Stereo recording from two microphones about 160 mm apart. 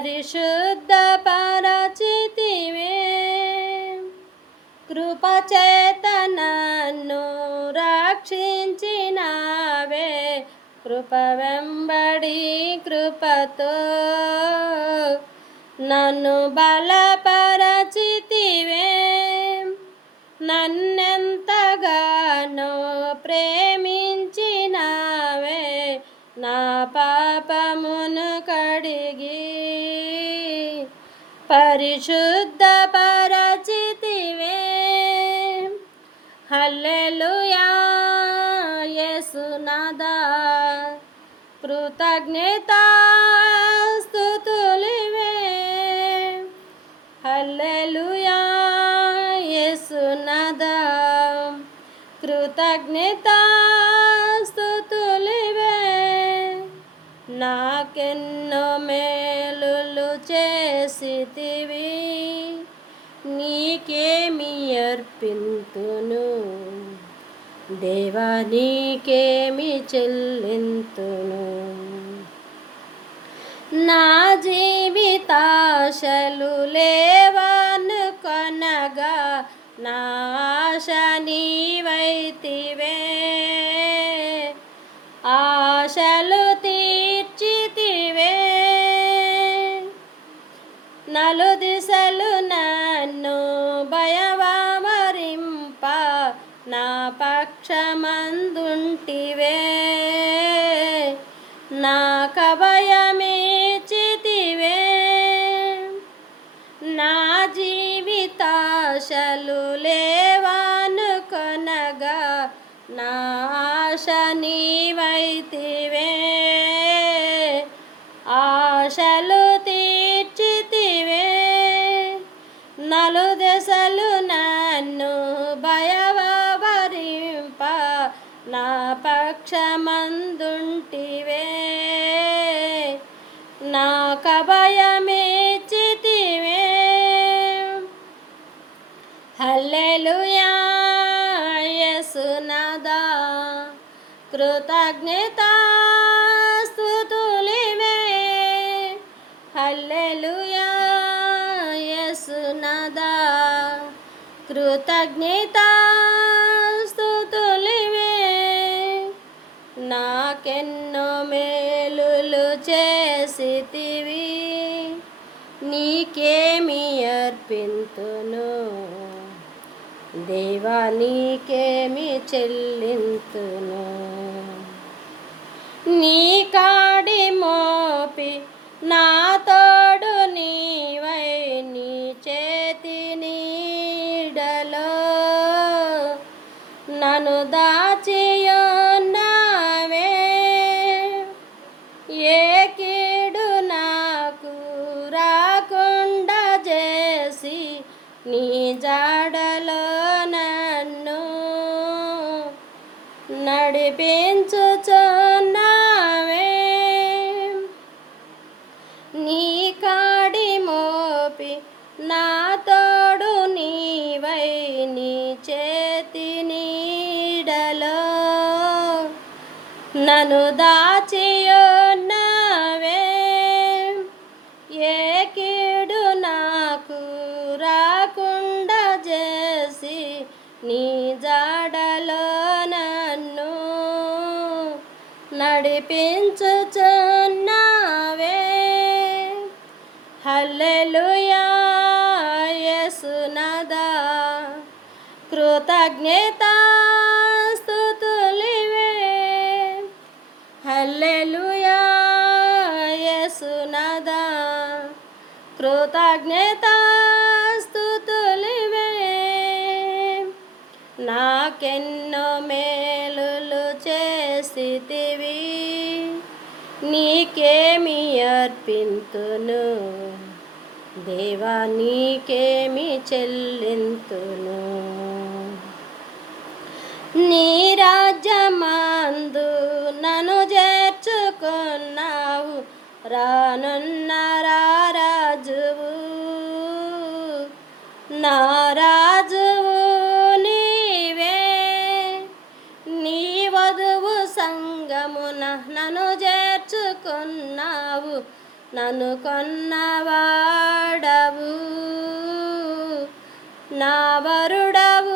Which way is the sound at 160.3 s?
90° right.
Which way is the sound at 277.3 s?
25° left (ahead or behind).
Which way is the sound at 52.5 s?
30° left (ahead or behind).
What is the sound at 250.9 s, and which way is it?
Female singing, centre (ahead or behind).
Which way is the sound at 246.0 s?
Centre (ahead or behind).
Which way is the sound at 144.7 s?
Centre (ahead or behind).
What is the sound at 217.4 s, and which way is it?
Music, 20° left (ahead or behind).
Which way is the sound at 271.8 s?
Centre (ahead or behind).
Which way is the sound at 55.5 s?
25° left (ahead or behind).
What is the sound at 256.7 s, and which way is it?
Female singing, 20° left (ahead or behind).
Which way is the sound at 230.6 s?
5° right (ahead or behind).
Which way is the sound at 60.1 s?
25° left (ahead or behind).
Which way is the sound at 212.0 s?
Centre (ahead or behind).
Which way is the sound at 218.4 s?
20° left (ahead or behind).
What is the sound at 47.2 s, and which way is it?
Female singing, 30° left (ahead or behind).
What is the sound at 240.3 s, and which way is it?
Music, 5° right (ahead or behind).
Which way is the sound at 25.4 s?
25° left (ahead or behind).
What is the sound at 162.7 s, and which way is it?
Female singing, 20° left (ahead or behind).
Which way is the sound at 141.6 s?
Centre (ahead or behind).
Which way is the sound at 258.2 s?
Centre (ahead or behind).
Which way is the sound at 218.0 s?
5° right (ahead or behind).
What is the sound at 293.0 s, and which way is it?
Female singing, centre (ahead or behind).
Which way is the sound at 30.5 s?
5° left (ahead or behind).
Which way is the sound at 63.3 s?
5° right (ahead or behind).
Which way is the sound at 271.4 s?
10° left (ahead or behind).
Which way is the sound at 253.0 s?
Centre (ahead or behind).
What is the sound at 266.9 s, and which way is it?
Child singing, 35° right (ahead or behind).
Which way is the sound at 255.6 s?
Centre (ahead or behind).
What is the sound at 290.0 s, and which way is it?
Music, 15° left (ahead or behind).